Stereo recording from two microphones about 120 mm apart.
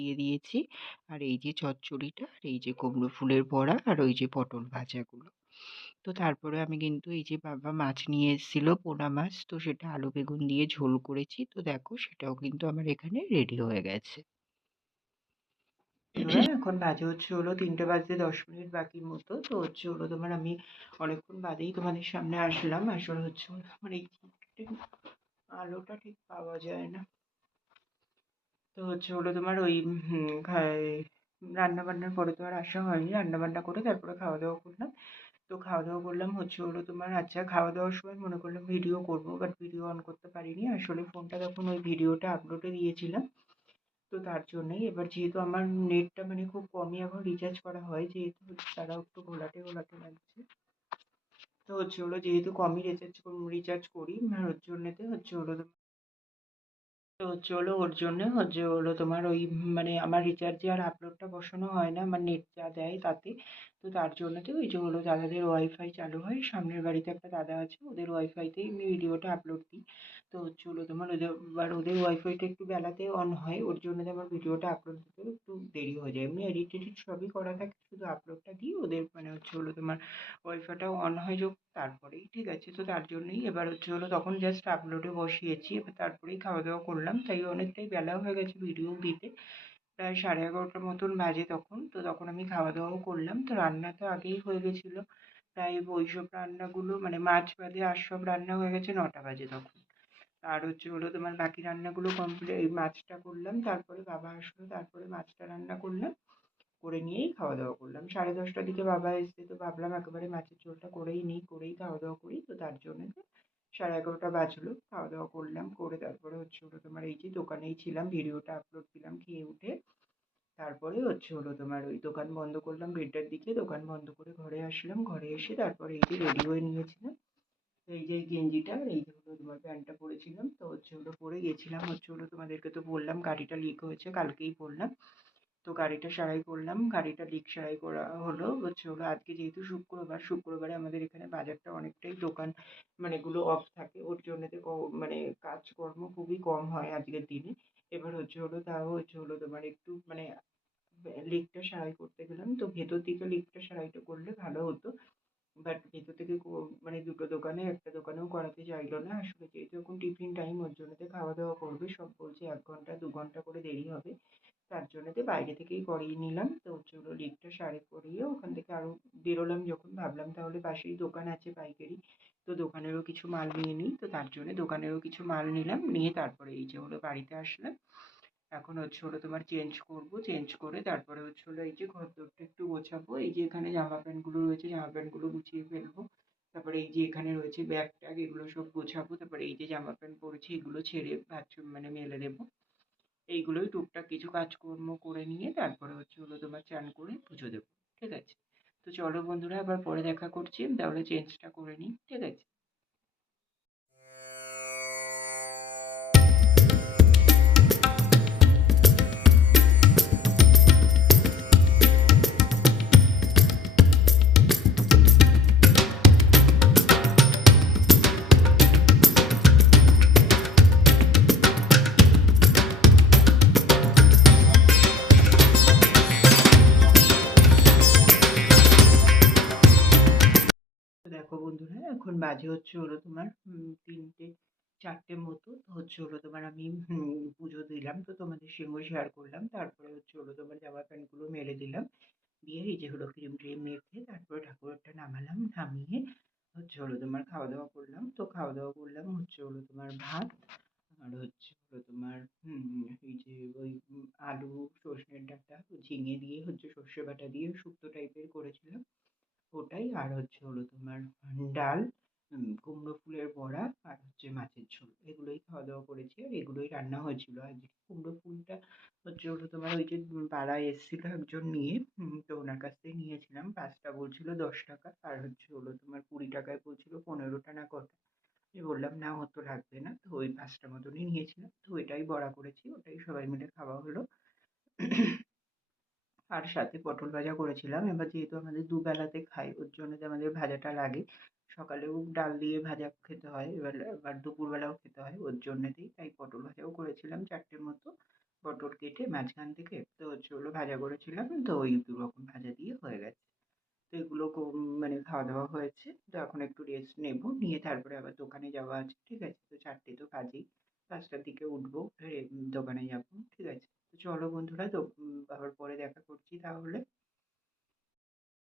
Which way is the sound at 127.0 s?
35° left (ahead or behind).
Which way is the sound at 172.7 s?
15° left (ahead or behind).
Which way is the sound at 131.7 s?
15° left (ahead or behind).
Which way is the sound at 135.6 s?
20° left (ahead or behind).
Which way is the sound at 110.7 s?
25° left (ahead or behind).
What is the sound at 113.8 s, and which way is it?
Speech, 15° left (ahead or behind).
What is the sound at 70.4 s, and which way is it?
A man's voice, 10° left (ahead or behind).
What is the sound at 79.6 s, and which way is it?
Speech, 15° left (ahead or behind).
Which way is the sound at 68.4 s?
15° left (ahead or behind).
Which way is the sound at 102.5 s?
5° left (ahead or behind).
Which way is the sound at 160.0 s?
15° left (ahead or behind).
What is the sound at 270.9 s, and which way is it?
Speech, 5° left (ahead or behind).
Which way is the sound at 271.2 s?
20° left (ahead or behind).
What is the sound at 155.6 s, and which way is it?
A man's voice, 15° left (ahead or behind).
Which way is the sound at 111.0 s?
10° left (ahead or behind).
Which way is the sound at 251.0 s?
10° left (ahead or behind).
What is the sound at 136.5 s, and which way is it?
A man's voice, 15° left (ahead or behind).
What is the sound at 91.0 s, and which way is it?
A woman's voice, 20° left (ahead or behind).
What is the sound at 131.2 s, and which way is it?
Speech, 5° left (ahead or behind).